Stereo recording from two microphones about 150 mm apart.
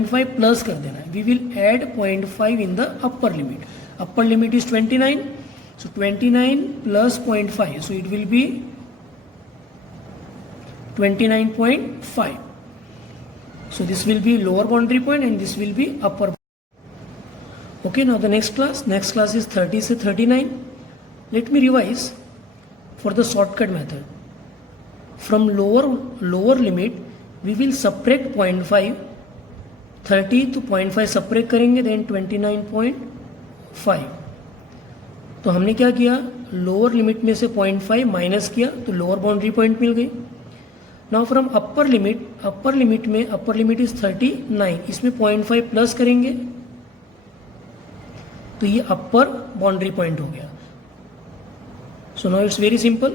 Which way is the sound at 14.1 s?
65° left (ahead or behind).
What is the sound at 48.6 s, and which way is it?
A man's voice, 65° left (ahead or behind).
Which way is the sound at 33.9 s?
90° left.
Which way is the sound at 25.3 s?
65° left (ahead or behind).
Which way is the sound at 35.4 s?
60° left (ahead or behind).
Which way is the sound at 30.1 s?
65° left (ahead or behind).